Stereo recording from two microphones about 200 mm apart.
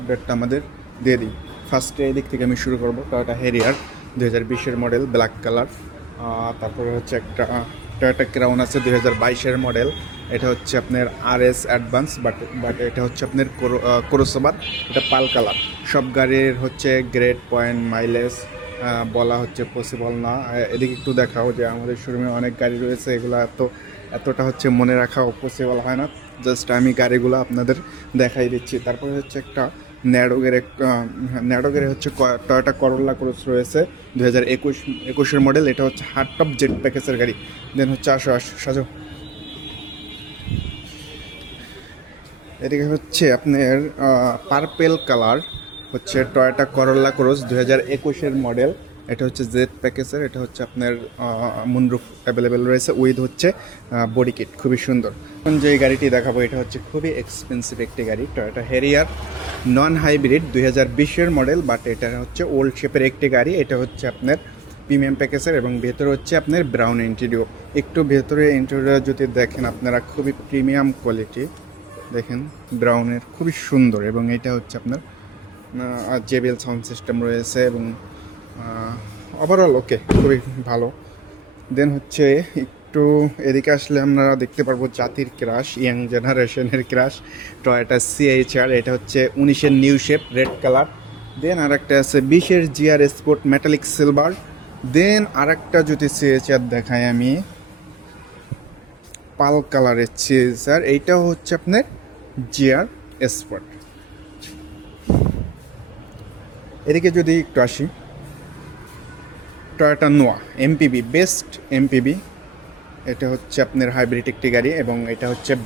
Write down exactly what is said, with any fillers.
আপডেটটা আমাদের দিয়ে দিই। ফার্স্টে এই দিক থেকে আমি শুরু করবো। টয়োটা হ্যারিয়ার দুই হাজার বিশের মডেল, ব্ল্যাক কালার। তারপরে হচ্ছে একটা টয়োটা ক্রাউন আছে দুই হাজার বাইশের মডেল। এটা হচ্ছে আপনার আর এস অ্যাডভান্স, বাট বাট এটা হচ্ছে আপনার ক্রসওভার, এটা পাল কালার। সব গাড়ির হচ্ছে গ্রেড পয়েন্ট মাইলেজ বলা হচ্ছে পসিবল না। এদিকে একটু দেখাও যে আমাদের শোরুমে অনেক গাড়ি রয়েছে, এগুলো এত এতটা হচ্ছে মনে রাখাও পসিবল হয় না। জাস্ট আমি গাড়িগুলো আপনাদের দেখাই দিচ্ছি। তারপরে হচ্ছে একটা ন্যাডোগের ন্যাডোগের হচ্ছে টয়োটা করোলা ক্রস রয়েছে দু হাজার একুশ একুশের মডেল। এটা হচ্ছে হার্ডটপ জেট প্যাকেজের গাড়ি। দেন হচ্ছে আসো আসো সাজো। এদিকে হচ্ছে আপনার পার্পেল কালার হচ্ছে টয়োটা করোলা ক্রস দু হাজার একুশের মডেল। এটা হচ্ছে জেড প্যাকেজের। এটা হচ্ছে আপনার মুনরুফ অ্যাভেলেবেল রয়েছে উইথ হচ্ছে বডি কিট, খুবই সুন্দর। এখন যে গাড়িটি দেখাবো এটা হচ্ছে খুবই এক্সপেন্সিভ একটি গাড়ি, টয়োটা হ্যারিয়ার নন হাইব্রিড দুই হাজার বিশের মডেল, বাট এটা হচ্ছে ওল্ড শেপের একটি গাড়ি। এটা হচ্ছে আপনার প্রিমিয়াম প্যাকেজের এবং ভেতরে হচ্ছে আপনার ব্রাউন ইন্টেরিয়র। একটু ভেতরে ইন্টেরিয়র যদি দেখেন আপনারা, খুবই প্রিমিয়াম কোয়ালিটি, দেখেন ব্রাউনের, খুবই সুন্দর। এবং এটা হচ্ছে আপনার জেবিএল সাউন্ড সিস্টেম রয়েছে এবং ওভারঅল ওকে, খুবই ভালো। দেন হচ্ছে একটু এদিকে আসলে আমরা দেখতে পারবো জাতির ক্রাশ, ইয়াং জেনারেশনের ক্রাশ, টয়োটা সিএইচআর। এটা হচ্ছে উনিশের নিউ শেপ, রেড কালার। দেন আর একটা আছে বিশের জিআর স্পোর্ট মেটালিক সিলভার। দেন আর একটা যদি সিএইচআর দেখাই আমি, পাল কালারের সিএইচআর। এইটাও হচ্ছে আপনার জিআর স্পোর্ট। এদিকে যদি একটু আসি, টয়োটা নোয়া এমপিবি, বেস্ট এমপিবি। এটা হচ্ছে আপনার হাইব্রিড একটি গাড়ি এবং এটা হচ্ছে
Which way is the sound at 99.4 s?
50° right (ahead or behind).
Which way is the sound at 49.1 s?
60° right (ahead or behind).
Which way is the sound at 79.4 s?
50° right (ahead or behind).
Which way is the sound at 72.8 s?
50° right (ahead or behind).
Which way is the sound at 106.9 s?
45° right (ahead or behind).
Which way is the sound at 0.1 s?
50° right (ahead or behind).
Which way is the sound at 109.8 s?
55° right (ahead or behind).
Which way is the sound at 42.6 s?
45° right (ahead or behind).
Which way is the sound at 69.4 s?
55° right (ahead or behind).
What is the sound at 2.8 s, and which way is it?
A man's voice, 30° right (ahead or behind).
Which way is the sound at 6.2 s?
35° right (ahead or behind).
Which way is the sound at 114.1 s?
70° right (ahead or behind).